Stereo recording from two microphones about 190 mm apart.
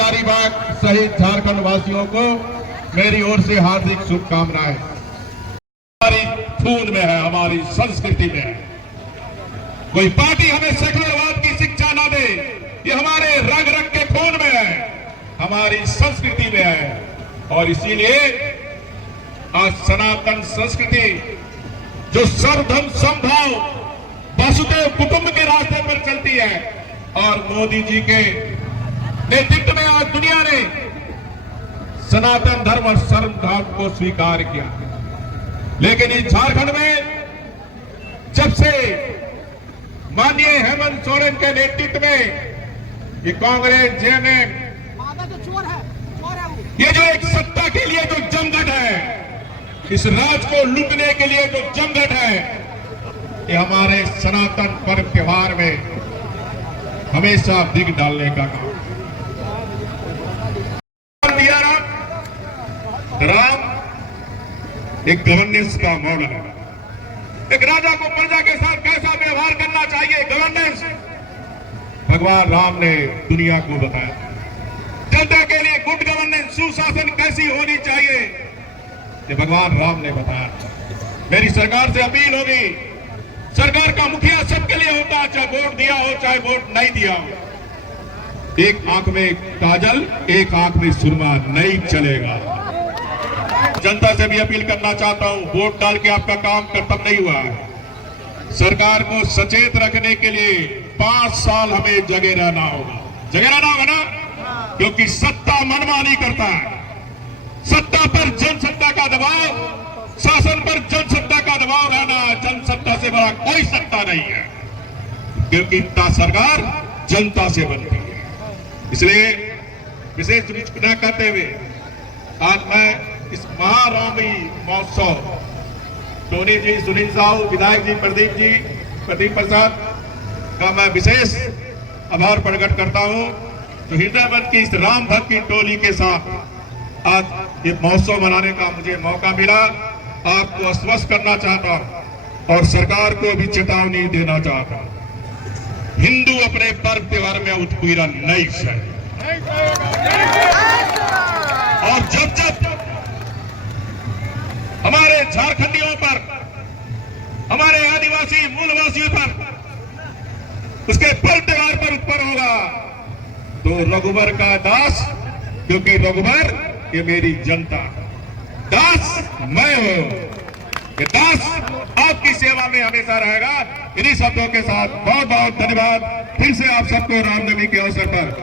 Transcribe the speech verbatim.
हजारीबाग सहित झारखंड वासियों को मेरी ओर से हार्दिक शुभकामनाएं। हमारी खून में है, हमारी संस्कृति में है। कोई पार्टी हमें सेकुलरवाद की शिक्षा ना दे, ये हमारे रग रग के खून में है, हमारी संस्कृति में है। और इसीलिए आज सनातन संस्कृति जो सर्वधर्म समभाव वसुधैव कुटुंब के रास्ते पर चलती है और मोदी जी के नेतृत्व में आज दुनिया ने सनातन धर्म और सर्वधर्म को स्वीकार किया। लेकिन इस झारखंड में जब से माननीय हेमंत सोरेन के नेतृत्व में ये कांग्रेस जेएमएम ये जो एक सत्ता के लिए जो जमघट है, इस राज को लूटने के लिए जो जमघट है, ये हमारे सनातन पर्व त्योहार में हमेशा दिग डालने का काम दिया। राम राम एक गवर्नेंस का मॉडल है। एक राजा को प्रजा के साथ कैसा व्यवहार करना चाहिए, गवर्नेंस भगवान राम ने दुनिया को बताया। जनता के लिए गुड गवर्नेंस, सुशासन कैसी होनी चाहिए, ये भगवान राम ने बताया। मेरी सरकार से अपील होगी, सरकार का मुखिया सबके लिए होता है, चाहे वोट दिया हो चाहे वोट नहीं दिया हो। एक आंख में काजल, एक आंख में सुरमा नहीं चलेगा। जनता से भी अपील करना चाहता हूं, वोट डाल के आपका काम खत्म नहीं हुआ है। सरकार को सचेत रखने के लिए पांच साल हमें जगे रहना होगा, जगे रहना होगा ना, क्योंकि सत्ता मनमानी करता है। सत्ता पर जनसत्ता का दबाव, शासन पर जनसत्ता का दबाव रहना, जनसत्ता से बड़ा कोई सत्ता नहीं है, क्योंकि सरकार जनता से बनती है। इसलिए विशेष रूप से न कहते हुए आज मैं इस महारामी महोत्सव, टोनी जी, सुनील साहू, विधायक जी, प्रदीप जी, प्रदीप प्रसाद का मैं विशेष आभार प्रकट करता हूं, तो हृदयवत की इस राम भक्त की टोली के साथ आज ये महोत्सव मनाने का मुझे मौका मिला। आपको आश्वस्त करना चाहता हूं और सरकार को भी चेतावनी देना चाहता हूं, हिंदू अपने पर्व त्योहार में उत्पीड़न नहीं सहे। और जब जब हमारे झारखंडियों पर, हमारे आदिवासी मूलवासियों पर, उसके पर्व त्योहार पर उत्पन्न होगा, तो रघुवर का दास, क्योंकि रघुवर ये मेरी जनता, दास मैं हूं, ये दास आपकी सेवा में हमेशा रहेगा। इन्हीं शब्दों के साथ बहुत बहुत धन्यवाद। फिर से आप सबको रामनवमी के अवसर पर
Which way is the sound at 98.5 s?
45° left (ahead or behind).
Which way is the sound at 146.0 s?
40° left (ahead or behind).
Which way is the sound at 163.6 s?
65° left (ahead or behind).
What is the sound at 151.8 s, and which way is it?
A man's voice, 40° left (ahead or behind).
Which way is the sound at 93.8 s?
40° left (ahead or behind).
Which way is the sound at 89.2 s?
45° left (ahead or behind).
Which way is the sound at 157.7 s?
40° left (ahead or behind).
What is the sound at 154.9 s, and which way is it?
A man's voice, 40° left (ahead or behind).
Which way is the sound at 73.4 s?
45° left (ahead or behind).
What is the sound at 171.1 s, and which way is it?
A man's voice, 70° left (ahead or behind).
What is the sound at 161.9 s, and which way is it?
A man's voice, 65° left (ahead or behind).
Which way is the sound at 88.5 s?
40° left (ahead or behind).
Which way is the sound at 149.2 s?
45° left (ahead or behind).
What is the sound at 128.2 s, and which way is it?
A man's voice, 40° left (ahead or behind).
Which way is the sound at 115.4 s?
40° left (ahead or behind).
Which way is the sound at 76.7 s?
55° left (ahead or behind).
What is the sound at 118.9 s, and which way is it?
A man's voice, 45° left (ahead or behind).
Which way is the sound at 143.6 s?
45° left (ahead or behind).